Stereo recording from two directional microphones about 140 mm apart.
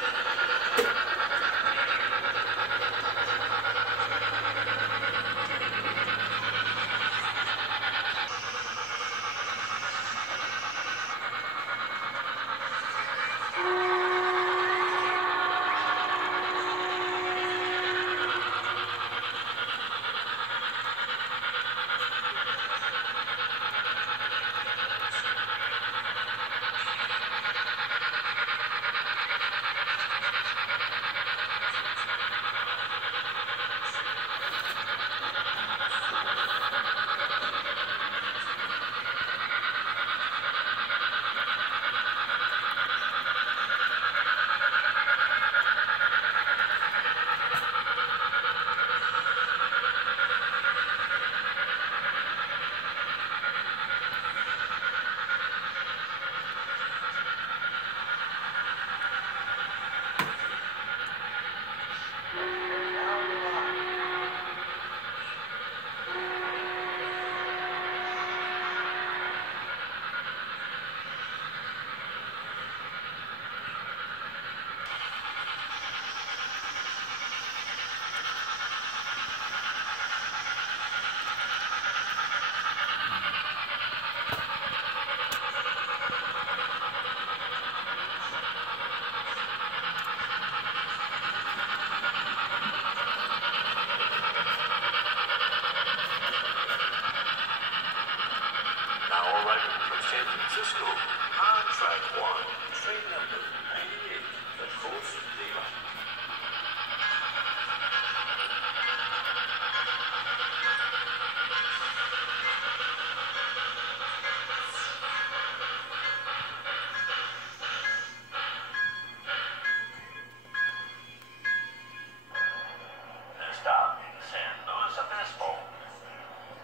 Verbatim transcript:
San Francisco, on track one, train number ninety-eight, the course of Lima. Stop in San Luis Obispo.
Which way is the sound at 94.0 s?
15° left (ahead or behind).